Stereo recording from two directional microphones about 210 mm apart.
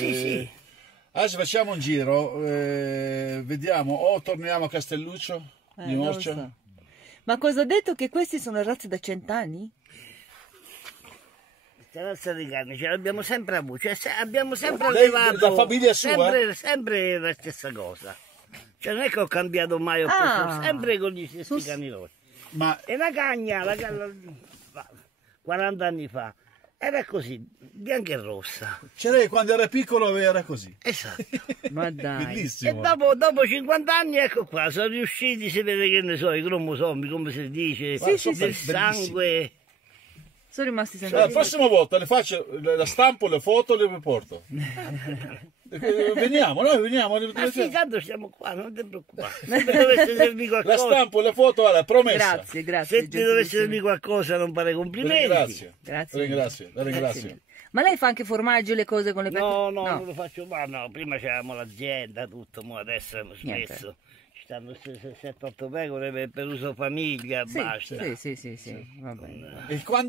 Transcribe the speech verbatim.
Sì, sì. Adesso facciamo un giro, eh, vediamo, o torniamo a Castelluccio eh, di Morcia. So. Ma cosa ha detto che questi sono razze da cent'anni? Questa razza di carne ce l'abbiamo sempre avuto, cioè abbiamo sempre allevato la famiglia sua? Sempre, sempre la stessa cosa. Cioè non è che ho cambiato mai, ho ah, sempre con gli stessi su... cani rossi. Ma... E la cagna, la cagna, quaranta anni fa, era così, bianca e rossa. C'era che quando era piccolo era così. Esatto. Ma dai. Bellissimo. E dopo, dopo cinquanta anni, ecco qua, sono riusciti, si vede che ne so, i cromosomi, come si dice, sì, sì, del sì, sangue. Sono rimasti sempre. La prossima volta le faccio, la stampo, le foto, le porto. Veniamo, noi veniamo. Ah sì, tanto siamo qua, non ti preoccupare. Se dovesse servirmi qualcosa. La stampo, le foto, guarda, promessa. Grazie, grazie. Se ti dovesse servirmi qualcosa non fare complimenti. Grazie. Grazie. La ringrazio, la ringrazio. Grazie. Ma lei fa anche formaggio, le cose con le pecore? No, no, no, non lo faccio mai, no. Prima c'avevamo l'azienda, tutto, ma adesso abbiamo smesso. Ci stanno sette otto pecore per, per uso famiglia, sì, basta. Sì, sì, sì, sì. Va bene. E quando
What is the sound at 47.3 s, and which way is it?
Speech, centre (ahead or behind).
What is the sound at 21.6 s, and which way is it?
Speech, 5° right (ahead or behind).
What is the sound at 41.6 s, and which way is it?
Speech, 20° left (ahead or behind).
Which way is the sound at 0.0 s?
15° left (ahead or behind).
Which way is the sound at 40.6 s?
10° left (ahead or behind).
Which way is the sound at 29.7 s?
25° left (ahead or behind).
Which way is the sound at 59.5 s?
Centre (ahead or behind).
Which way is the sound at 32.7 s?
Centre (ahead or behind).